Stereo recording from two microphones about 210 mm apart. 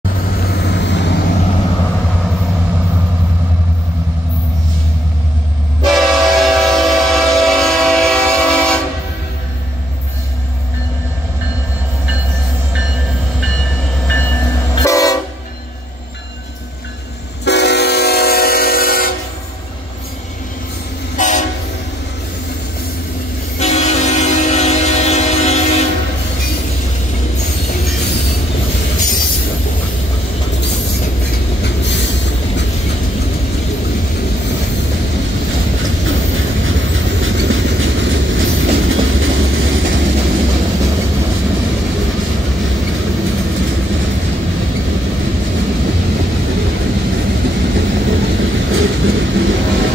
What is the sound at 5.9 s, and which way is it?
Train, centre (ahead or behind).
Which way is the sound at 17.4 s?
55° left (ahead or behind).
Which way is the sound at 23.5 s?
30° left (ahead or behind).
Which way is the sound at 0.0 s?
45° left (ahead or behind).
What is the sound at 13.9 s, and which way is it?
Train, 5° left (ahead or behind).